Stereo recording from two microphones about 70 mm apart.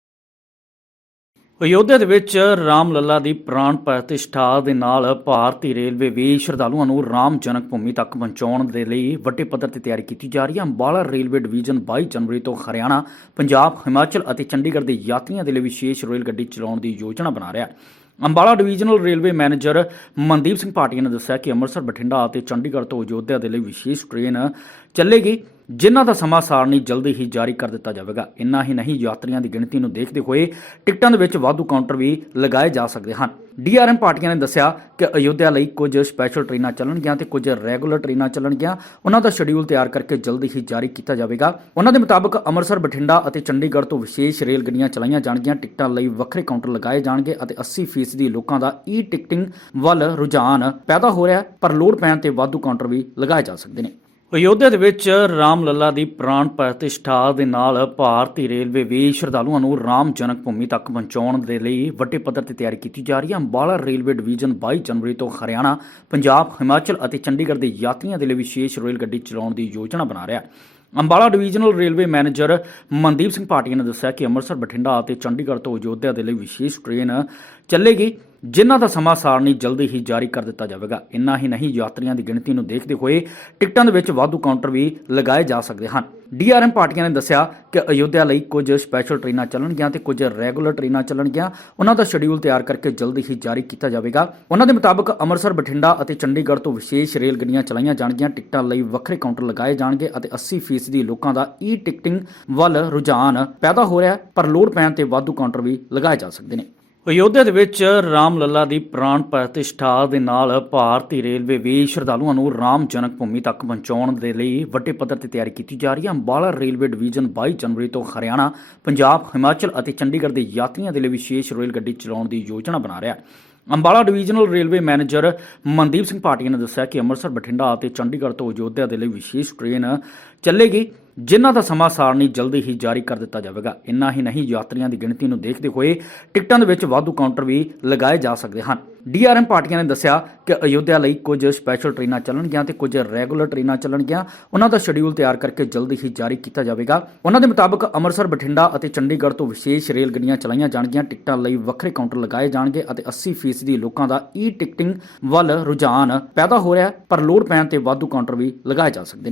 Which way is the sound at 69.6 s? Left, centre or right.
Centre.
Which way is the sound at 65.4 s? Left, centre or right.
Left.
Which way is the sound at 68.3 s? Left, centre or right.
Left.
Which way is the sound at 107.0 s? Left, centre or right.
Centre.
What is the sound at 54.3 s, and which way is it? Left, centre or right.
A man's voice, centre.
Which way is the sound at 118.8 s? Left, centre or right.
Left.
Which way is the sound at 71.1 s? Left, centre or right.
Centre.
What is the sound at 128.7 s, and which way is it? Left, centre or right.
Speech, left.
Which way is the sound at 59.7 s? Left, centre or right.
Left.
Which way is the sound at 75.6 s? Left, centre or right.
Centre.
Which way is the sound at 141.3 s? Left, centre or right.
Left.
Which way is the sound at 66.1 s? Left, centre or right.
Left.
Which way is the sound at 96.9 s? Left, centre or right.
Left.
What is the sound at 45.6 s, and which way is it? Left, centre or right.
Speech, left.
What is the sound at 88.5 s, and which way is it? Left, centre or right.
Speech, left.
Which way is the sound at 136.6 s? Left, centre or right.
Left.